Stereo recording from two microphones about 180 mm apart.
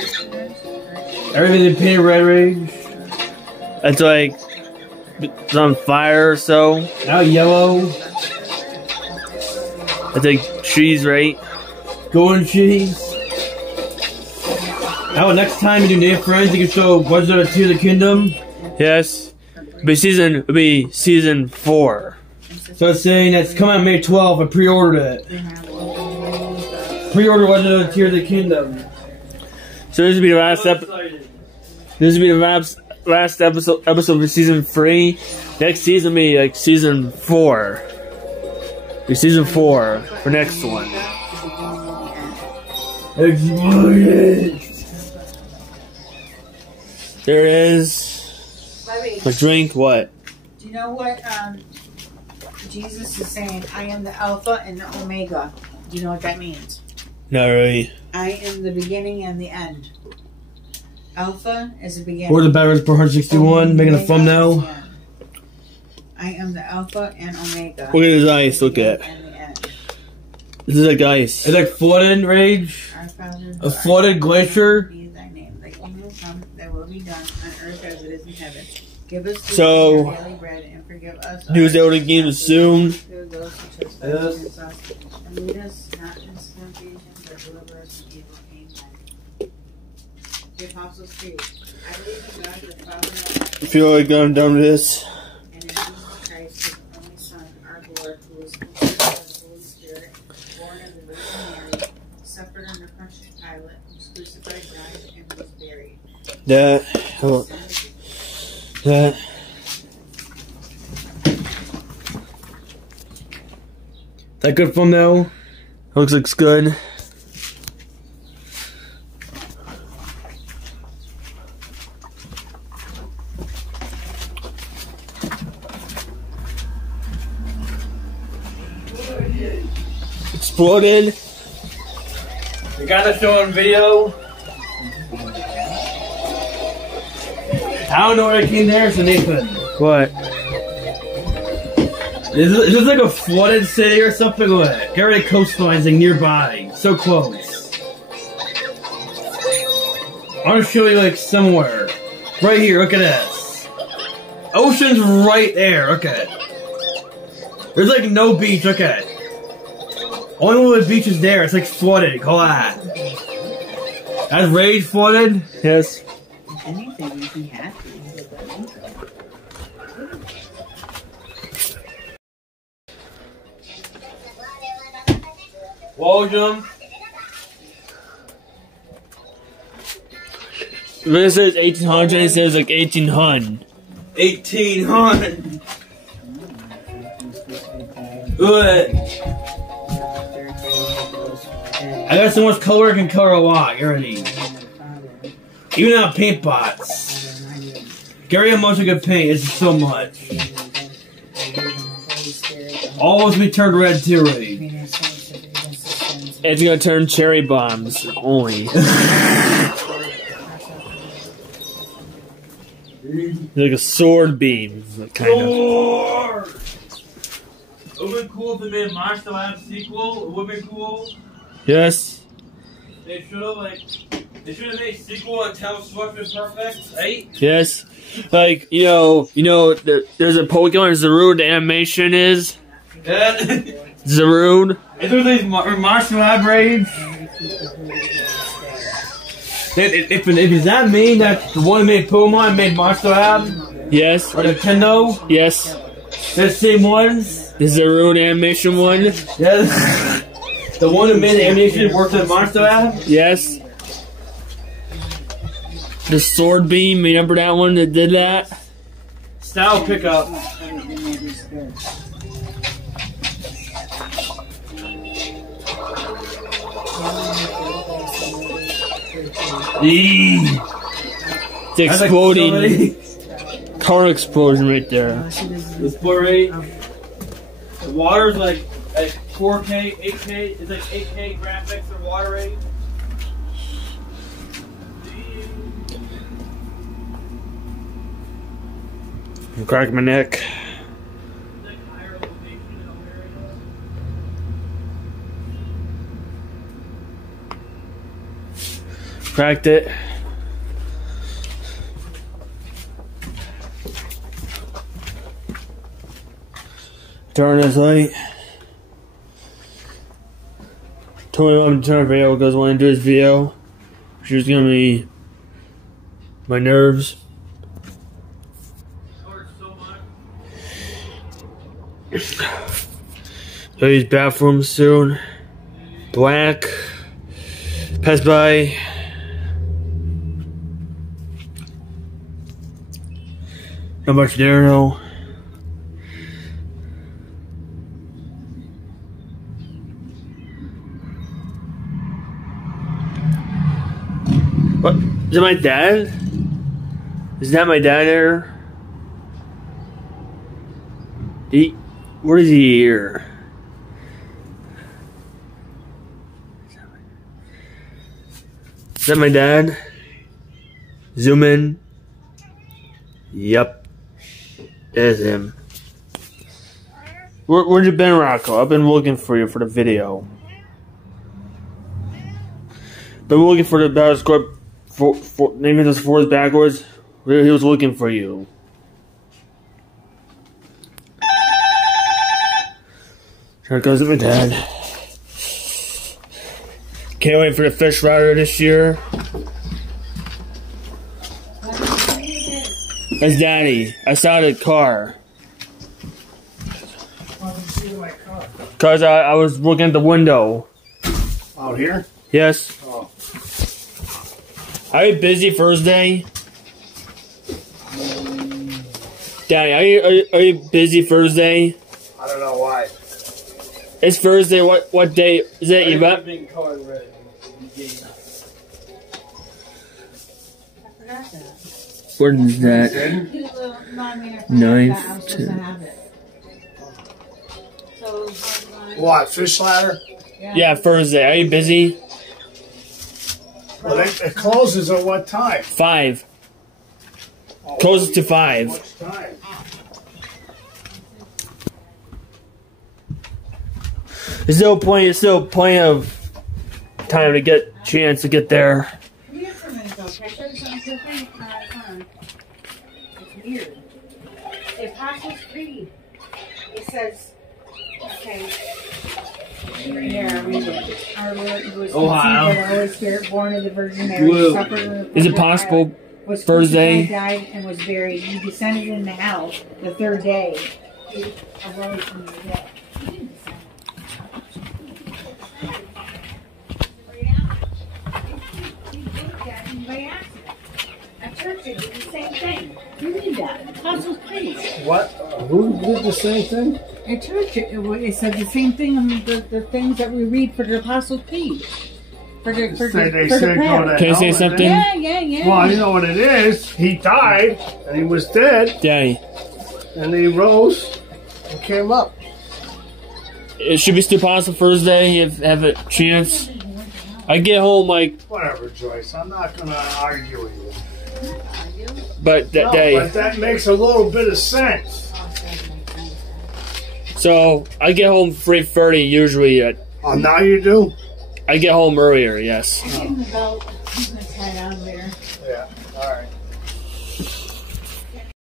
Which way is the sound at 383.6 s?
15° right (ahead or behind).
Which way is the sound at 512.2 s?
50° right (ahead or behind).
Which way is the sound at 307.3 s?
40° right (ahead or behind).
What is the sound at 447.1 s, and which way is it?
Speech, 15° left (ahead or behind).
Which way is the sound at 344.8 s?
Centre (ahead or behind).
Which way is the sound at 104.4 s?
40° right (ahead or behind).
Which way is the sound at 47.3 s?
50° right (ahead or behind).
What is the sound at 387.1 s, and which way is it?
Speech, 55° right (ahead or behind).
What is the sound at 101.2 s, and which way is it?
Gasp, 40° right (ahead or behind).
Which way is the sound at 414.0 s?
50° right (ahead or behind).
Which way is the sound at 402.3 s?
5° right (ahead or behind).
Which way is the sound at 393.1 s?
40° right (ahead or behind).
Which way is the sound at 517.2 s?
50° right (ahead or behind).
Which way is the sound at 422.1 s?
70° right (ahead or behind).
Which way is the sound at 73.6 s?
25° left (ahead or behind).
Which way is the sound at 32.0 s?
25° left (ahead or behind).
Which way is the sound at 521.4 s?
45° right (ahead or behind).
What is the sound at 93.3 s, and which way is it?
Speech, 45° right (ahead or behind).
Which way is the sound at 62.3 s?
25° left (ahead or behind).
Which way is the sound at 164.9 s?
15° left (ahead or behind).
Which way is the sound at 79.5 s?
45° right (ahead or behind).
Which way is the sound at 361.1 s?
10° left (ahead or behind).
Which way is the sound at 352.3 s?
Centre (ahead or behind).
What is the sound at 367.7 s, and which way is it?
Speech, centre (ahead or behind).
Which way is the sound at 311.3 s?
50° right (ahead or behind).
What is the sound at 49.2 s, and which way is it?
Speech, 40° right (ahead or behind).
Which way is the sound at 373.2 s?
10° left (ahead or behind).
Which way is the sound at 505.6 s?
50° right (ahead or behind).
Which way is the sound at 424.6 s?
60° right (ahead or behind).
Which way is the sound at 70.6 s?
30° right (ahead or behind).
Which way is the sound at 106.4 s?
45° right (ahead or behind).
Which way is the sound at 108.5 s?
30° right (ahead or behind).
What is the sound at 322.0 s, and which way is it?
Speech, centre (ahead or behind).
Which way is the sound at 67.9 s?
45° right (ahead or behind).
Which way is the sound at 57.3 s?
45° right (ahead or behind).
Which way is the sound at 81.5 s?
50° right (ahead or behind).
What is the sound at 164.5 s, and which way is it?
Speech, 25° left (ahead or behind).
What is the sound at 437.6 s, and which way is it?
Speech, 55° right (ahead or behind).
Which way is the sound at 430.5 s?
45° right (ahead or behind).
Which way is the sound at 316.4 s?
50° right (ahead or behind).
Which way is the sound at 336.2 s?
Centre (ahead or behind).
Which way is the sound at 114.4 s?
70° left (ahead or behind).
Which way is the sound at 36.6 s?
25° left (ahead or behind).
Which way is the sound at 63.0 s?
40° left (ahead or behind).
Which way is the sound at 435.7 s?
50° right (ahead or behind).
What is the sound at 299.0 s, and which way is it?
Speech, 5° left (ahead or behind).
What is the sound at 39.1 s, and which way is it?
Speech, 20° left (ahead or behind).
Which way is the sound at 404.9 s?
55° right (ahead or behind).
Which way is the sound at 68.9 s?
30° right (ahead or behind).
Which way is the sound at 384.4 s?
35° right (ahead or behind).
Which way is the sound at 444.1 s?
20° left (ahead or behind).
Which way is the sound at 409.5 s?
45° right (ahead or behind).